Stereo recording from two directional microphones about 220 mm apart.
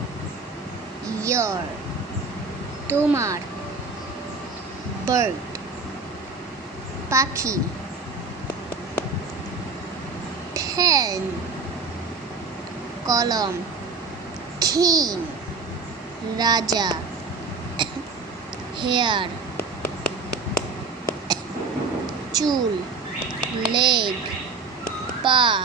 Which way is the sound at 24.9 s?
20° right (ahead or behind).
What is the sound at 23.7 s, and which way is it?
Speech, 20° right (ahead or behind).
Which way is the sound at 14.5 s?
15° right (ahead or behind).